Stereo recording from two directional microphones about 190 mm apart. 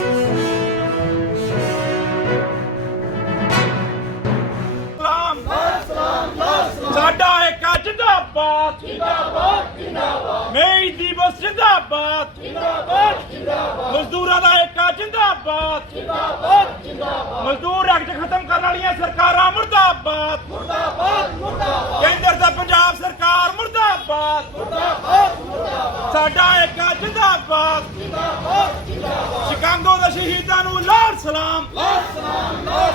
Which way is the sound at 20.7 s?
Centre (ahead or behind).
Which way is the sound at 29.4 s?
15° left (ahead or behind).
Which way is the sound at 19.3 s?
10° left (ahead or behind).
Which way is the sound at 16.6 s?
5° left (ahead or behind).